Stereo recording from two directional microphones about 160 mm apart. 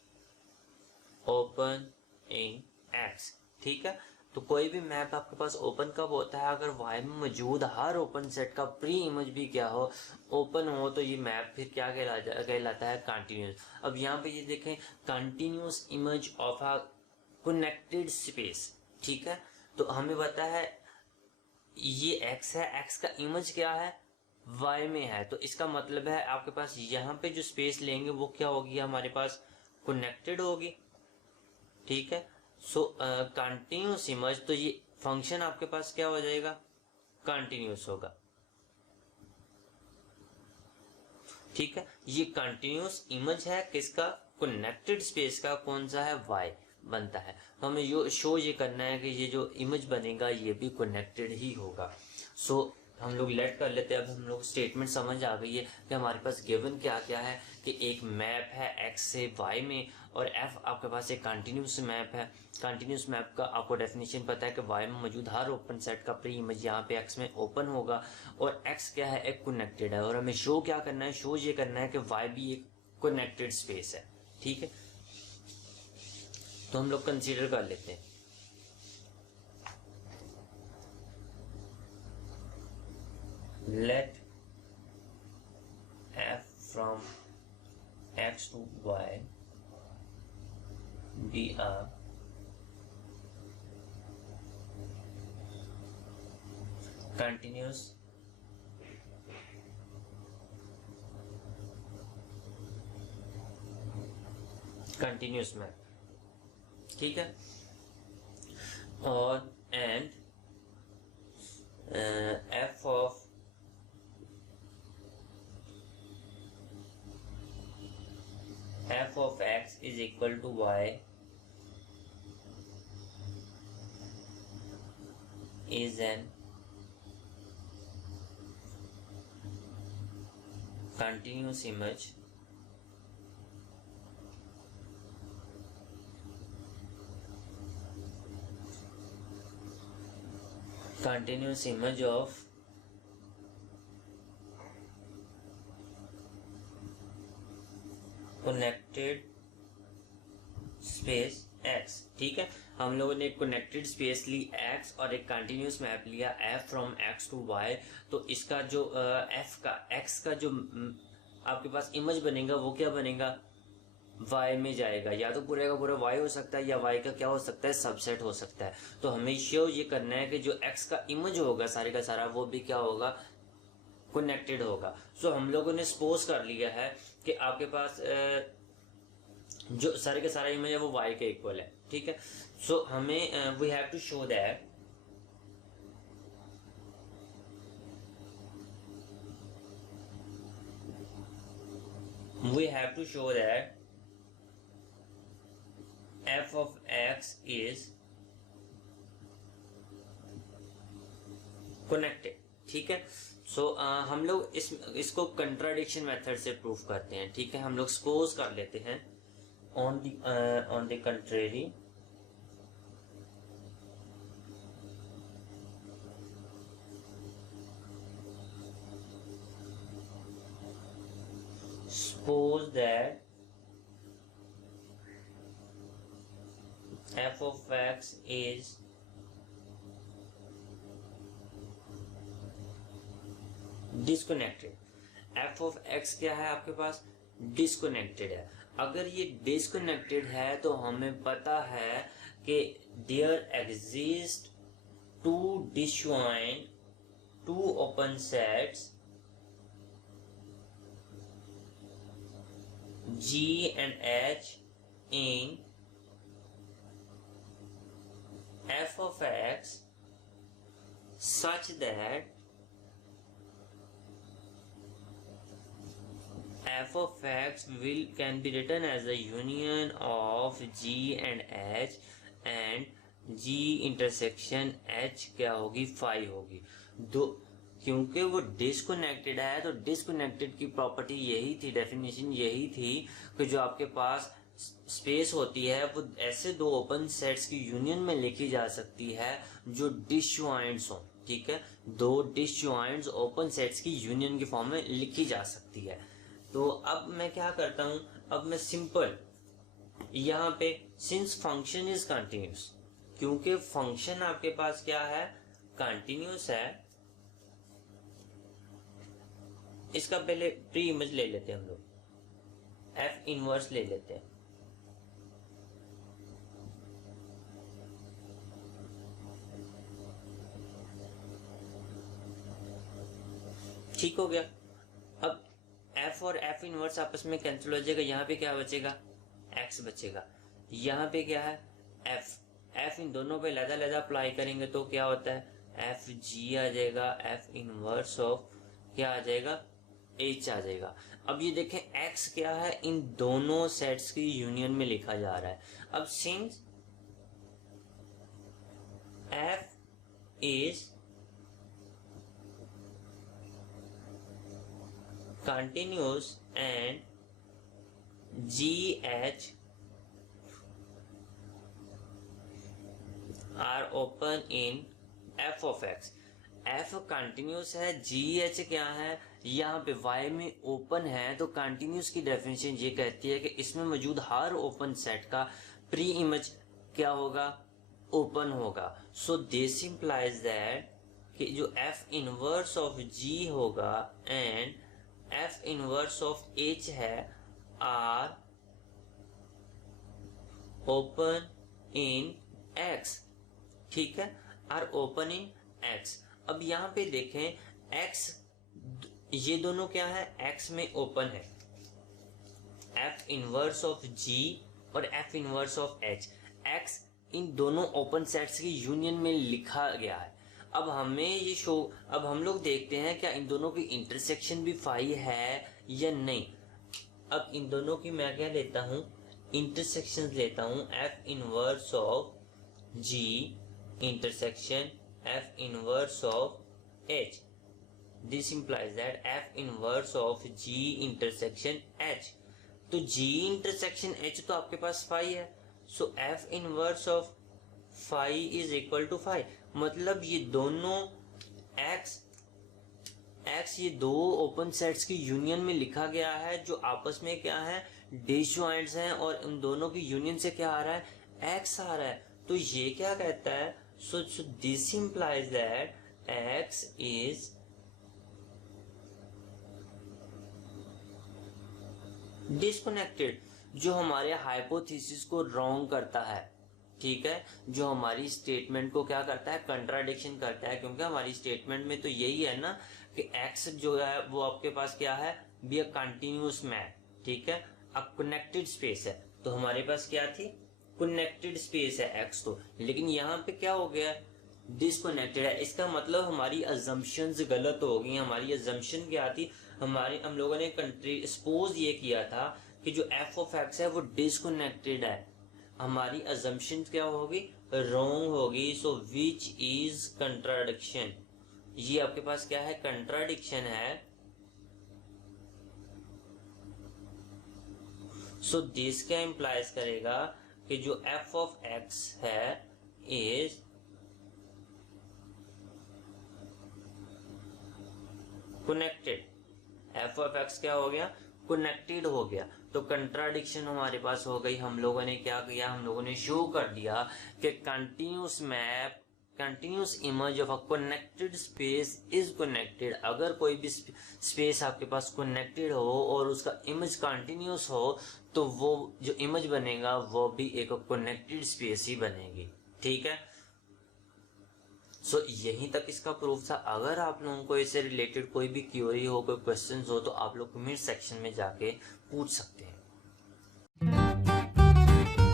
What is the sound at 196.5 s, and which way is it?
Speech, 50° left (ahead or behind).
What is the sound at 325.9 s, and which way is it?
Speech, 40° left (ahead or behind).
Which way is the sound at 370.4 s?
30° left (ahead or behind).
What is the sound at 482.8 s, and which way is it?
Speech, 30° left (ahead or behind).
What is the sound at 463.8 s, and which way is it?
Speech, 30° left (ahead or behind).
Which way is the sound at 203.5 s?
35° left (ahead or behind).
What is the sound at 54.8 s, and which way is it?
Speech, 35° left (ahead or behind).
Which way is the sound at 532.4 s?
10° left (ahead or behind).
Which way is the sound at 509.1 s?
30° left (ahead or behind).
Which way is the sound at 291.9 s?
30° left (ahead or behind).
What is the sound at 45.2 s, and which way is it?
Speech, 30° left (ahead or behind).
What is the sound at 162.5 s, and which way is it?
Speech, 45° left (ahead or behind).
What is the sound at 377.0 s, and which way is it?
Speech, 30° left (ahead or behind).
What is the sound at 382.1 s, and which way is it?
Speech, 30° left (ahead or behind).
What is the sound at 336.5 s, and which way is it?
Speech, 40° left (ahead or behind).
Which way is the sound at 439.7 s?
25° left (ahead or behind).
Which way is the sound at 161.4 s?
45° left (ahead or behind).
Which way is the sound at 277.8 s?
25° left (ahead or behind).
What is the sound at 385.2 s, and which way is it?
Speech, 30° left (ahead or behind).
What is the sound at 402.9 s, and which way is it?
Speech, 20° left (ahead or behind).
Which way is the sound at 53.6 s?
45° left (ahead or behind).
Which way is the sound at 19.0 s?
25° left (ahead or behind).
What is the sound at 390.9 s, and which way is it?
Speech, 35° left (ahead or behind).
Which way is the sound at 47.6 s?
30° left (ahead or behind).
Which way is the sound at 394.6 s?
30° left (ahead or behind).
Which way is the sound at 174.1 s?
30° left (ahead or behind).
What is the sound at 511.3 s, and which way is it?
Speech, 30° left (ahead or behind).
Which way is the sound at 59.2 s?
30° left (ahead or behind).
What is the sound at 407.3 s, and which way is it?
Speech, 25° left (ahead or behind).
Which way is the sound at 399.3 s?
25° left (ahead or behind).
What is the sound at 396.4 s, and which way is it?
Speech, 30° left (ahead or behind).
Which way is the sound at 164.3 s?
45° left (ahead or behind).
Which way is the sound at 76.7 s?
35° left (ahead or behind).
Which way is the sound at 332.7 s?
35° left (ahead or behind).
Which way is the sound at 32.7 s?
30° left (ahead or behind).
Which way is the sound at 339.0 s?
35° left (ahead or behind).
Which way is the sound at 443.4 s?
25° left (ahead or behind).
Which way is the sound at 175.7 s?
45° left (ahead or behind).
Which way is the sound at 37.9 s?
40° left (ahead or behind).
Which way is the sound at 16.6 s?
45° left (ahead or behind).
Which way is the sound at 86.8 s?
55° left (ahead or behind).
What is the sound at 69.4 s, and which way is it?
Speech, 40° left (ahead or behind).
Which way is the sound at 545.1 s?
20° left (ahead or behind).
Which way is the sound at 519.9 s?
30° left (ahead or behind).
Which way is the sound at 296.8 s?
25° left (ahead or behind).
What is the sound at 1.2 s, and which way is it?
Speech, 25° left (ahead or behind).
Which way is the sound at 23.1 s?
25° left (ahead or behind).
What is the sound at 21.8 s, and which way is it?
Speech, 30° left (ahead or behind).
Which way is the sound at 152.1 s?
40° left (ahead or behind).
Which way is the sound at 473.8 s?
25° left (ahead or behind).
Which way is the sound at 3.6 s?
20° left (ahead or behind).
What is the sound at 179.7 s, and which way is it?
Speech, 45° left (ahead or behind).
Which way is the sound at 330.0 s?
35° left (ahead or behind).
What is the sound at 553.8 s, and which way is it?
Music, centre (ahead or behind).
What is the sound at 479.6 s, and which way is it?
Speech, 45° left (ahead or behind).